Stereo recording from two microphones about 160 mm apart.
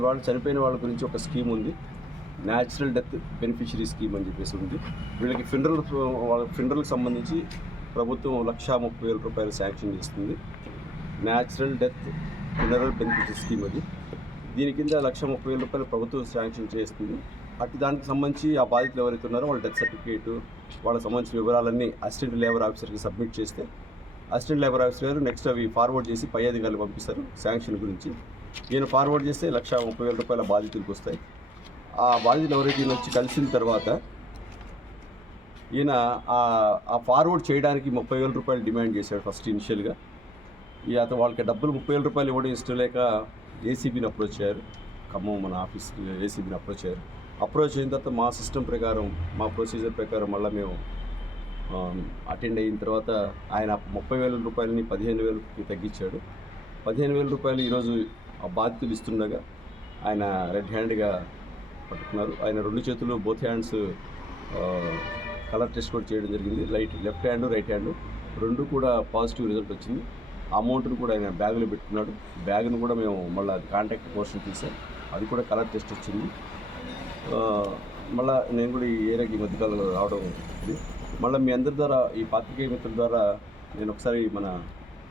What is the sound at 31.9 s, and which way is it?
Speech, 40° right (ahead or behind).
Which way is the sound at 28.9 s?
45° right (ahead or behind).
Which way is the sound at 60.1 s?
30° right (ahead or behind).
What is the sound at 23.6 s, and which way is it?
Speech, 40° right (ahead or behind).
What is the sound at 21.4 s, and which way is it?
Speech, 40° right (ahead or behind).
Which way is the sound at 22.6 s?
15° right (ahead or behind).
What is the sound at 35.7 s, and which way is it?
Speech, 35° right (ahead or behind).